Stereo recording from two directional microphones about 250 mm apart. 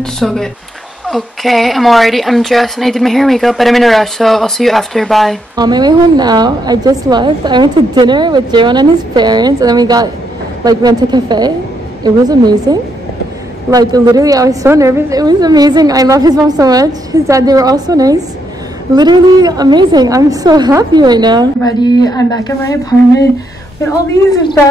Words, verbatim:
It's so good. Okay, I'm already, I'm dressed and I did my hair and makeup, but I'm in a rush, so I'll see you after. Bye. On my way home now. I just left. I went to dinner with Jaron and his parents, and then we got, like, went to cafe. It was amazing. Like, literally, I was so nervous. It was amazing. I love his mom so much. His dad, they were all so nice. Literally amazing. I'm so happy right now. Ready. I'm back at my apartment with all these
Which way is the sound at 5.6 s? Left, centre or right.
Centre.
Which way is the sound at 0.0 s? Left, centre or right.
Centre.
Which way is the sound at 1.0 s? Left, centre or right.
Centre.